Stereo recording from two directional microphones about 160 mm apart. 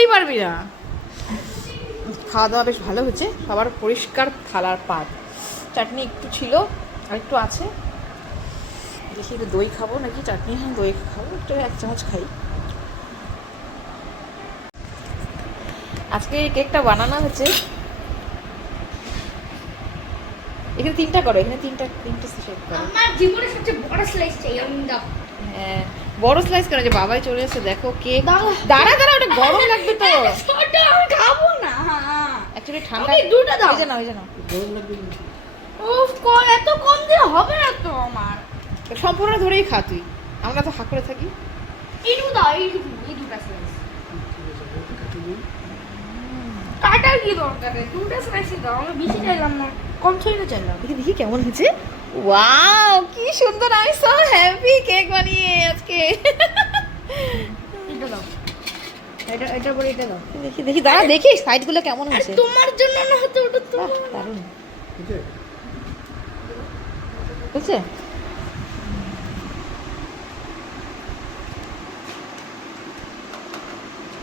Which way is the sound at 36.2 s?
25° right (ahead or behind).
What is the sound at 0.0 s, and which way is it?
A woman's voice, 5° left (ahead or behind).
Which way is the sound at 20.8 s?
10° right (ahead or behind).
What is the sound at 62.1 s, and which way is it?
A woman's voice, 80° left.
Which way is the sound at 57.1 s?
Centre (ahead or behind).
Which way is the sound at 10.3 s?
35° left (ahead or behind).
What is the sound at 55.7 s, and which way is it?
Giggle, centre (ahead or behind).